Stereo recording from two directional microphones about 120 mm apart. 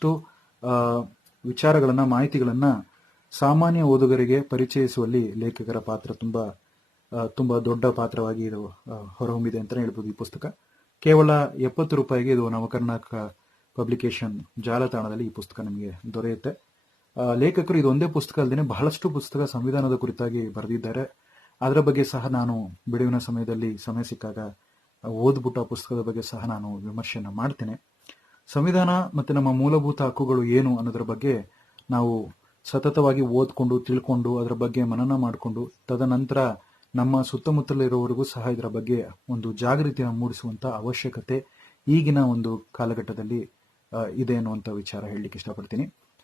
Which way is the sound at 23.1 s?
20° left (ahead or behind).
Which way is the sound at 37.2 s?
20° left (ahead or behind).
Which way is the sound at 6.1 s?
15° left (ahead or behind).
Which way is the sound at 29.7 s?
35° left (ahead or behind).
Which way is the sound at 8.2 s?
40° left (ahead or behind).